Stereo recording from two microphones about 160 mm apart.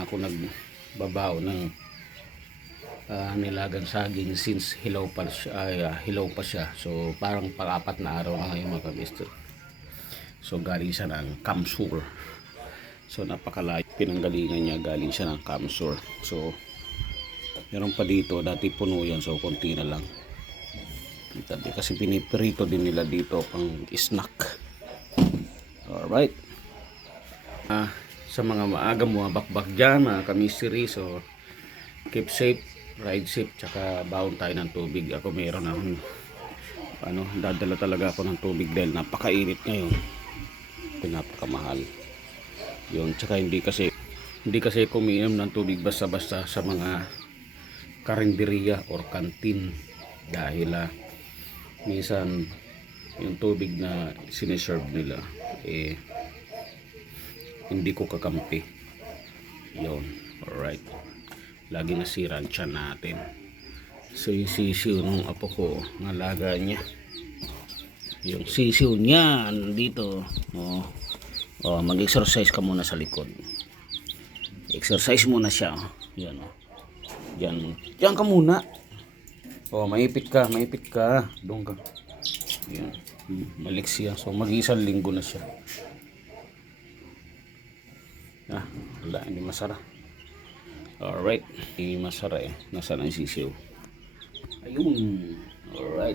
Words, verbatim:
Ako nagbabao ng uh, nilagang saging since hilaw pa siya, uh, hilaw pa siya. So parang pang-apat na araw na ngayon mga kamister. So galing siya ng Kamsur. So napakalayo pinanggalingan niya, galing siya ng Kamsur. So meron pa dito, dati puno yan, so konti na lang. Kasi pinipirito din nila dito pang snack. Alright. Uh, sa mga maaga bumabakbak dyan mga kamisiri, so keep safe, ride safe, tsaka baon tayo ng tubig. Ako mayroon akong ano, dadala talaga ako ng tubig dahil napakainit ngayon, pinapakamahal yun. Tsaka hindi kasi hindi kasi kumiinom ng tubig basta-basta sa mga karinderiya or kantin dahil uh, minsan yung tubig na siniserve nila eh hindi ko kakampi yun. Alright, lagi nasira ang tiyan natin. So yung sisiw nung apo ko, ngalaga niya, yung sisiw niya dito, oh, oh, mag-exercise ka muna sa likod, exercise muna siya, oh. Yan, oh. Yan, yan ka muna, oh, maipit ka, maipit ka, doon ka. Yan, balik siya. So mag-isang linggo na siya. Ah, wala, hindi masara. Alright, hindi masara eh. Nasaan ang sisiw? Ayun. Alright.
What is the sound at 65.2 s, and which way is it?
Speech, 20° right (ahead or behind).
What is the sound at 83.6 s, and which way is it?
Speech, 10° left (ahead or behind).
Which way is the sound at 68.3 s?
45° left (ahead or behind).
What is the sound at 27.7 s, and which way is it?
Speech, 5° right (ahead or behind).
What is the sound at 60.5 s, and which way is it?
Speech, 5° right (ahead or behind).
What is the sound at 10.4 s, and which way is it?
Speech, centre (ahead or behind).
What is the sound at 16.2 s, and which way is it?
Speech, 15° left (ahead or behind).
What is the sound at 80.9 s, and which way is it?
Speech, 15° left (ahead or behind).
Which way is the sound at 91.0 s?
5° right (ahead or behind).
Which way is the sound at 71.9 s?
35° left (ahead or behind).